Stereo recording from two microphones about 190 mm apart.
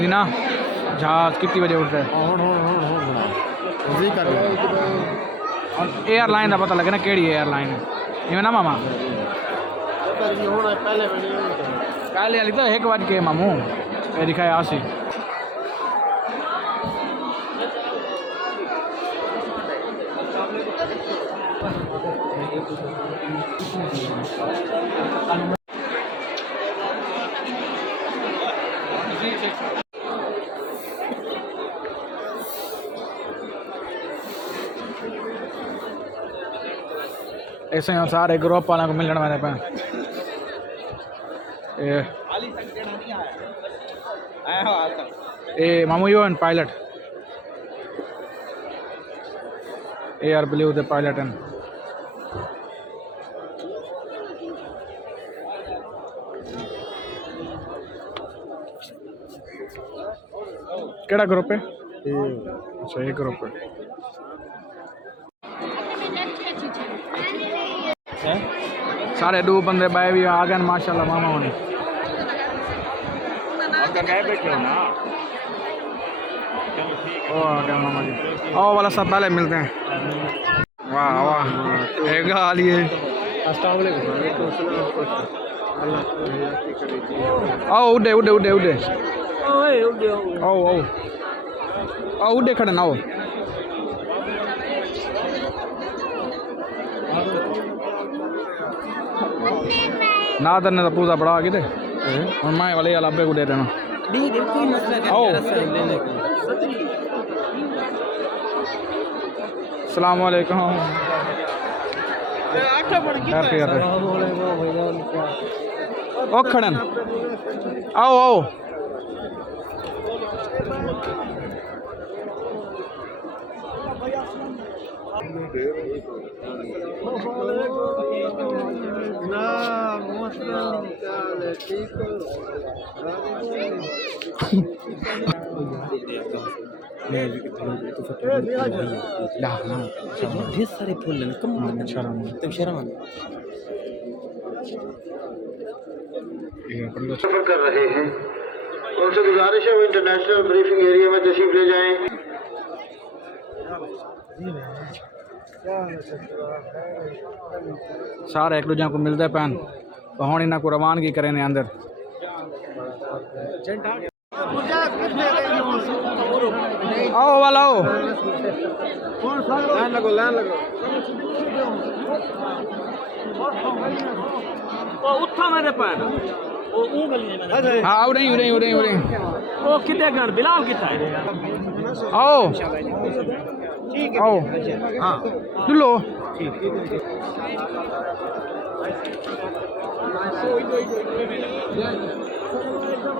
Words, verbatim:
ना जहाज कितनी बजे उठ रहा है एयरलाइन का पता लगे ना केड़ी एयरलाइन है ना मामा पहले वाली तो एक बज के मामू ये दिखाया आसी ऐसे सारे ग्रुप वालों को मिलने वाले पे ए मामू यो and pilot air blue the pilot and केड़ा ग्रुप है अच्छा ये ग्रुप है सारे दो बंदे बाय भी आ गए माशाल्लाह मामा होने ना ओ आ गया मामा जी आओ वाला सब पहले मिलते हैं वाह वाह एक गाली है अस्सलाम वालेकुम आओ उड़े उड़े उड़े उड़े ओए उड़े आओ आओ आओ उड़े खड़े ना आओ नादर ने तो पूजा पड़ा कि और माए वाले अलाबे को दे देना सलाम वालेकुम ओ खड़न आओ आओ ढेर सारे फूल कम शर्म तुम शर्म सफर कर रहे हैं उनसे गुजारिश है वो इंटरनेशनल ब्रीफिंग एरिया में तशरीफ ले जाएं। सारे एक दूसरे को मिलते पैन तो हम इन्होंने को रवानगी करें अंदर आओ वाला आओ लाइन लगो लाइन लगो ओ उठा मेरे पैर ओ ऊ गली हां आओ नहीं उरे उरे उरे ओ कितने घर बिलाल कितना है आओ ठीक है आओ हां लो ठीक है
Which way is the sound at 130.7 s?
20° left (ahead or behind).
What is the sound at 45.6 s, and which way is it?
A man's voice, 5° right (ahead or behind).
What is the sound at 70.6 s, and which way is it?
A man's voice, 20° left (ahead or behind).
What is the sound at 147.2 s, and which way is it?
A man's voice, 65° right (ahead or behind).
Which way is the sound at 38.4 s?
5° left (ahead or behind).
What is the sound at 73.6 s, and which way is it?
Speech, 60° right (ahead or behind).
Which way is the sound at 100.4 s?
10° left (ahead or behind).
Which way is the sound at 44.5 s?
25° left (ahead or behind).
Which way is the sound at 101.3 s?
20° left (ahead or behind).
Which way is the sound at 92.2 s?
30° left (ahead or behind).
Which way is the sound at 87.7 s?
10° left (ahead or behind).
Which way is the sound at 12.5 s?
20° right (ahead or behind).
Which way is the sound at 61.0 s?
5° left (ahead or behind).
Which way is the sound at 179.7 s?
15° right (ahead or behind).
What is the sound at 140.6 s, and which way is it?
Speech, 40° left (ahead or behind).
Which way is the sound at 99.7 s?
40° right (ahead or behind).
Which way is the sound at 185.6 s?
10° left (ahead or behind).